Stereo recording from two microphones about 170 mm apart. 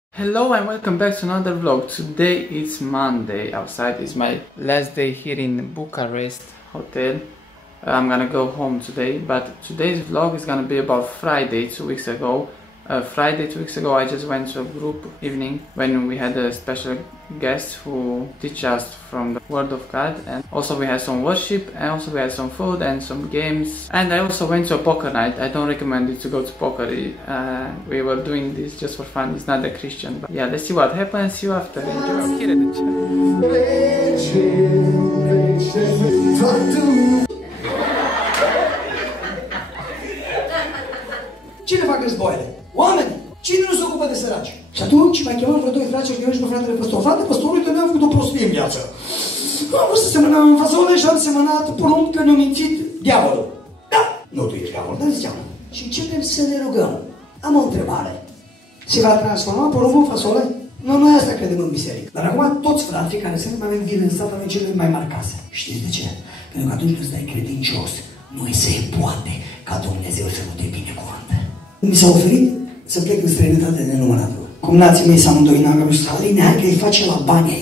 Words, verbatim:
Hello and welcome back to another vlog. Today is Monday. Outside is my last day here in Bucharest hotel. I'm gonna go home today, but today's vlog is gonna be about Friday two weeks ago. Uh, Friday two weeks ago I just went to a group evening when we had a special guest who teach us from the Word of God, and also we had some worship, and also we had some food and some games, and I also went to a poker night. I don't recommend you to go to poker. Uh, we were doing this just for fun. It's not a Christian, but yeah, let's see what happens. See you after. Enjoy. Here at the Cine fac războaiele? Oameni! Cine nu se ocupă de săraci? Și atunci mai chemat vreo doi frați și gămești pe fratele păstor. Frate păstorul, uite, noi am făcut o prostie în viață. Am vrut să semănăm fazole și am semănat porumb că ne-a mințit diavolul. Da! Nu tu ești diavolul, dar ziceam. Și începem să ne rugăm. Am o întrebare. Se va transforma porumbul în fasole? Nu, noi asta credem în biserică. Dar acum toți frații care sunt mai avem vile în stat, avem cele mai mari case. Știți de ce? Pentru că atunci când stai credincios, nu se poate ca Dumnezeu să nu te binecuvânte. Mi s-a oferit să plec în străinătate de nenumărat. Cum nații mei s-au amândoi n-am găsit, Aline, hai că îi face la bani.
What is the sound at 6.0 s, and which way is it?
Speech, 20° left (ahead or behind).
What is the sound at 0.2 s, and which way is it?
Speech, 10° left (ahead or behind).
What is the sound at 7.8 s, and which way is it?
Speech, 10° left (ahead or behind).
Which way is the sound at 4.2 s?
35° left (ahead or behind).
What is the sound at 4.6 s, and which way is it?
Speech, 10° left (ahead or behind).